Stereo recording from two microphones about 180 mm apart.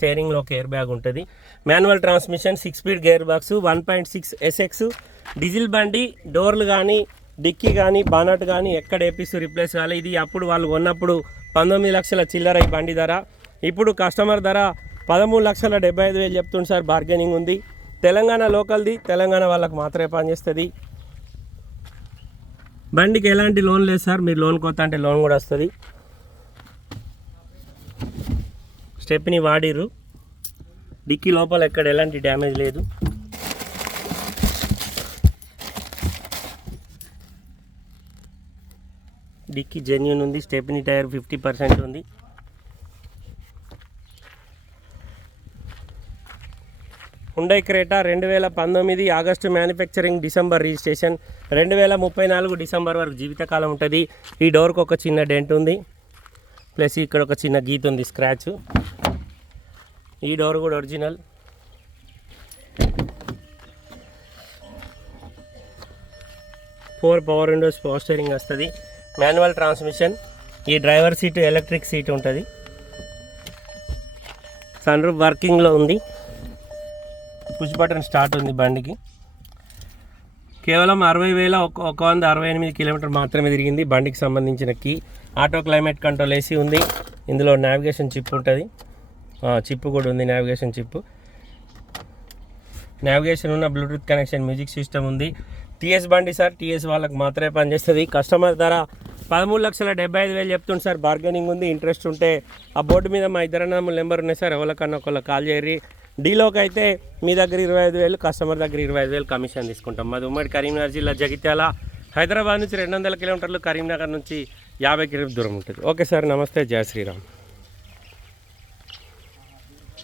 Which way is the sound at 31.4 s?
20° right (ahead or behind).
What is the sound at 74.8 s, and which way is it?
Speech, 10° right (ahead or behind).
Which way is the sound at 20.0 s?
15° right (ahead or behind).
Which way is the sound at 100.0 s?
10° right (ahead or behind).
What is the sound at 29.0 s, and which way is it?
Speech, 5° right (ahead or behind).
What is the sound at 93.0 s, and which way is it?
Speech, centre (ahead or behind).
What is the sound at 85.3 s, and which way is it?
Speech, centre (ahead or behind).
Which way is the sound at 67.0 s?
5° right (ahead or behind).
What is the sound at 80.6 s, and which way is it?
Speech, 10° right (ahead or behind).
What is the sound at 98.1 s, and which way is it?
Speech, 5° left (ahead or behind).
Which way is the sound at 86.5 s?
20° right (ahead or behind).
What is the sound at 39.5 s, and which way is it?
Speech, 10° right (ahead or behind).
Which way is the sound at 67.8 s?
25° right (ahead or behind).